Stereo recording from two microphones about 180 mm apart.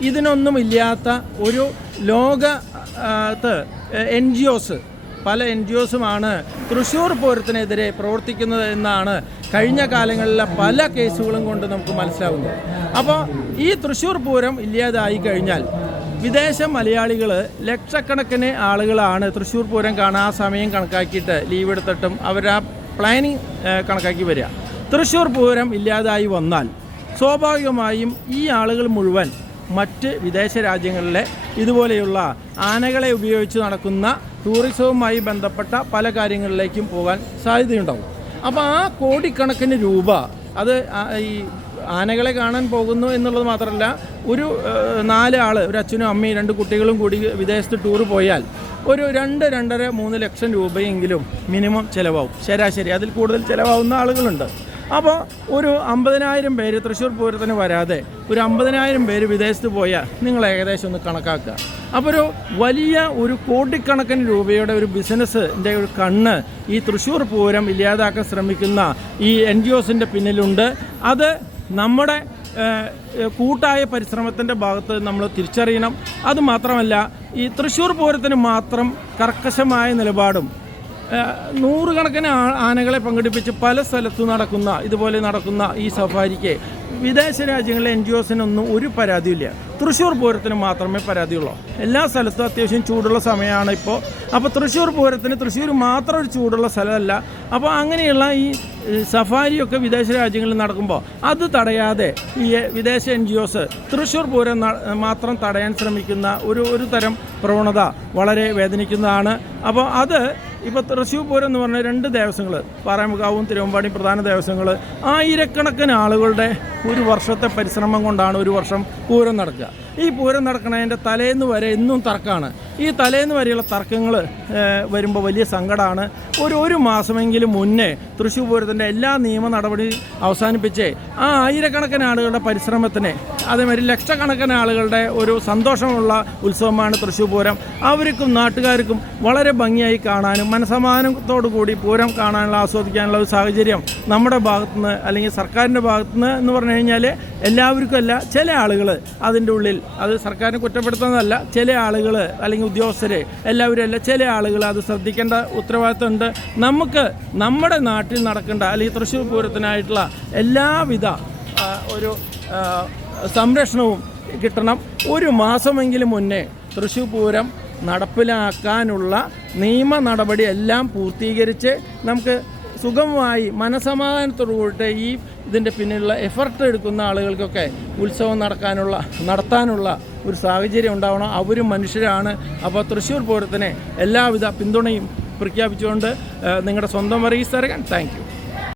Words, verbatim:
ഇതിനൊന്നുമില്ലാത്ത ഒരു ലോകത്ത് N G Os പല എൻ ജി ഒസുമാണ് തൃശ്ശൂർ പൂരത്തിനെതിരെ പ്രവർത്തിക്കുന്നത് എന്നാണ് കഴിഞ്ഞ കാലങ്ങളിലെ പല കേസുകളും കൊണ്ട് നമുക്ക് മനസ്സിലാവുന്നത്. അപ്പോൾ ഈ തൃശ്ശൂർ പൂരം ഇല്ലാതായി കഴിഞ്ഞാൽ വിദേശ മലയാളികൾ ലക്ഷക്കണക്കിന് ആളുകളാണ് തൃശ്ശൂർ പൂരം കാണാൻ ആ സമയം കണക്കാക്കിയിട്ട് ലീവ് എടുത്തിട്ടും അവർ ആ പ്ലാനിങ് കണക്കാക്കി വരിക. തൃശ്ശൂർ പൂരം ഇല്ലാതായി വന്നാൽ സ്വാഭാവികമായും ഈ ആളുകൾ മുഴുവൻ മറ്റ് വിദേശ രാജ്യങ്ങളിലെ ഇതുപോലെയുള്ള ആനകളെ ഉപയോഗിച്ച് നടക്കുന്ന ടൂറിസവുമായി ബന്ധപ്പെട്ട പല കാര്യങ്ങളിലേക്കും പോകാൻ സാധ്യതയുണ്ടാവും. അപ്പോൾ ആ കോടിക്കണക്കിന് രൂപ അത് ഈ ആനകളെ കാണാൻ പോകുന്നു എന്നുള്ളത് മാത്രമല്ല, ഒരു നാല് ആൾ, ഒരു അച്ഛനും അമ്മയും രണ്ട് കുട്ടികളും കൂടി വിദേശത്ത് ടൂർ പോയാൽ ഒരു രണ്ട് രണ്ടര മൂന്ന് ലക്ഷം രൂപയെങ്കിലും മിനിമം ചിലവാകും ശരാശരി. അതിൽ കൂടുതൽ ചിലവാകുന്ന ആളുകളുണ്ട്. അപ്പോൾ ഒരു അമ്പതിനായിരം പേര് തൃശ്ശൂർ പൂരത്തിന് വരാതെ ഒരു അമ്പതിനായിരം പേര് വിദേശത്ത് പോയാൽ നിങ്ങൾ ഏകദേശം ഒന്ന് കണക്കാക്കുക. അപ്പോൾ ഒരു വലിയ ഒരു കോടിക്കണക്കിന് രൂപയുടെ ഒരു ബിസിനസ്സിൻ്റെ ഒരു കണ്ണ് ഈ തൃശ്ശൂർ പൂരം ഇല്ലാതാക്കാൻ ശ്രമിക്കുന്ന ഈ എൻ ജി ഒസിൻ്റെ പിന്നിലുണ്ട്. അത് നമ്മുടെ കൂട്ടായ പരിശ്രമത്തിൻ്റെ ഭാഗത്ത് നമ്മൾ തിരിച്ചറിയണം. അതുമാത്രമല്ല, ഈ തൃശ്ശൂർ പൂരത്തിന് മാത്രം കർക്കശമായ നിലപാടും നൂറുകണക്കിന് ആനകളെ പങ്കെടുപ്പിച്ച് പല സ്ഥലത്തും നടക്കുന്ന ഇതുപോലെ നടക്കുന്ന ഈ സഫാരിക്ക് വിദേശ രാജ്യങ്ങളിലെ എൻ ജി ഒസിനൊന്നും ഒരു പരാതിയില്ല. തൃശ്ശൂർ പൂരത്തിന് മാത്രമേ പരാതിയുള്ളൂ. എല്ലാ സ്ഥലത്തും അത്യാവശ്യം ചൂടുള്ള സമയമാണ് ഇപ്പോൾ. അപ്പോൾ തൃശ്ശൂർ പൂരത്തിന് തൃശ്ശൂർ മാത്രം ഒരു ചൂടുള്ള സ്ഥലമല്ല. അപ്പോൾ അങ്ങനെയുള്ള ഈ സഫാരിയൊക്കെ വിദേശ രാജ്യങ്ങളിൽ നടക്കുമ്പോൾ അത് തടയാതെ ഈ വിദേശ N G Os Thrissur Pooram മാത്രം തടയാൻ ശ്രമിക്കുന്ന ഒരു ഒരു തരം പ്രവണത വളരെ വേദനിക്കുന്നതാണ്. അപ്പോൾ അത് ഇപ്പോൾ തൃശ്ശൂർ പൂരം എന്ന് പറഞ്ഞാൽ രണ്ട് ദേവസ്വങ്ങൾ, പാറമേക്കാവും തിരുവമ്പാടി പ്രധാന ദേവസ്വങ്ങൾ, ആയിരക്കണക്കിന് ആളുകളുടെ ഒരു വർഷത്തെ പരിശ്രമം കൊണ്ടാണ് ഒരു വർഷം പൂരം നടക്കുക. ഈ പൂരം നടക്കണതിൻ്റെ തലേന്ന് വരെ എന്നും തർക്കമാണ്. ഈ തലേന്ന് വരെയുള്ള തർക്കങ്ങൾ വരുമ്പോൾ വലിയ സങ്കടമാണ്. ഒരു ഒരു മാസമെങ്കിലും മുന്നേ തൃശ്ശൂർ പൂരത്തിൻ്റെ എല്ലാ നിയമ നടപടി അവസാനിപ്പിച്ച് ആ ആയിരക്കണക്കിന് ആളുകളുടെ പരിശ്രമത്തിന്, അതേമാതിരി ലക്ഷക്കണക്കിന് ആളുകളുടെ ഒരു സന്തോഷമുള്ള ഉത്സവമാണ് തൃശ്ശൂർ പൂരം. അവർക്കും നാട്ടുകാർക്കും വളരെ ഭംഗിയായി കാണാനും മനസമാധാനത്തോടു കൂടി പൂരം കാണാനുള്ള ആസ്വദിക്കാനുള്ള ഒരു സാഹചര്യം നമ്മുടെ ഭാഗത്തുനിന്ന് അല്ലെങ്കിൽ സർക്കാരിൻ്റെ ഭാഗത്തുനിന്ന് എന്ന് പറഞ്ഞു കഴിഞ്ഞാൽ എല്ലാവർക്കും അല്ല, ചില ആളുകൾ അതിൻ്റെ ഉള്ളിൽ, അത് സർക്കാരിനെ കുറ്റപ്പെടുത്തുന്നതല്ല, ചില ആളുകൾ അല്ലെങ്കിൽ ഉദ്യോഗസ്ഥരെ എല്ലാവരും അല്ല, ചില ആളുകൾ അത് ശ്രദ്ധിക്കേണ്ട ഉത്തരവാദിത്തമുണ്ട്. നമുക്ക് നമ്മുടെ നാട്ടിൽ നടക്കേണ്ട അല്ലെങ്കിൽ തൃശ്ശൂർ പൂരത്തിനായിട്ടുള്ള എല്ലാവിധ ഒരു സംരക്ഷണവും കിട്ടണം. ഒരു മാസമെങ്കിലും മുന്നേ തൃശ്ശൂർ പൂരം നടപ്പിലാക്കാനുള്ള നിയമ നടപടി എല്ലാം പൂർത്തീകരിച്ച് നമുക്ക് സുഗമമായി മനസമാധാനത്തോടു കൂടി ഈ ഇതിൻ്റെ പിന്നിലുള്ള എഫർട്ട് എടുക്കുന്ന ആളുകൾക്കൊക്കെ ഉത്സവം നടക്കാനുള്ള നടത്താനുള്ള ഒരു സാഹചര്യം ഉണ്ടാവണം. അവരും മനുഷ്യരാണ്. അപ്പോൾ തൃശ്ശൂർ പൂരത്തിന് എല്ലാവിധ പിന്തുണയും പ്രഖ്യാപിച്ചുകൊണ്ട് നിങ്ങളുടെ സ്വന്തം വർഗീസ് തരകൻ. Thank you.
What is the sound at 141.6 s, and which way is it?
A man's voice, 10° left (ahead or behind).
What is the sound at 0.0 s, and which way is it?
Speech, centre (ahead or behind).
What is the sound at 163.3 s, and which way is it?
A man's voice, centre (ahead or behind).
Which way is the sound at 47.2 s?
Centre (ahead or behind).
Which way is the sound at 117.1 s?
15° left (ahead or behind).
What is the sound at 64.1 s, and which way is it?
A man's voice, 5° left (ahead or behind).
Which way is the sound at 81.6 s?
15° right (ahead or behind).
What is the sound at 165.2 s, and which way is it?
A man's voice, 10° left (ahead or behind).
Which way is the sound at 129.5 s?
Centre (ahead or behind).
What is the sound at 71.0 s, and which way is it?
A man's voice, 5° left (ahead or behind).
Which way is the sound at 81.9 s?
Centre (ahead or behind).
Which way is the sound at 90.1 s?
5° left (ahead or behind).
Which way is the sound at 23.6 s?
Centre (ahead or behind).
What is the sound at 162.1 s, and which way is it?
Speech, 15° right (ahead or behind).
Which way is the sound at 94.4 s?
15° left (ahead or behind).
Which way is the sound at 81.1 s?
5° right (ahead or behind).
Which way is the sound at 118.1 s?
5° left (ahead or behind).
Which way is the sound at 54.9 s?
10° right (ahead or behind).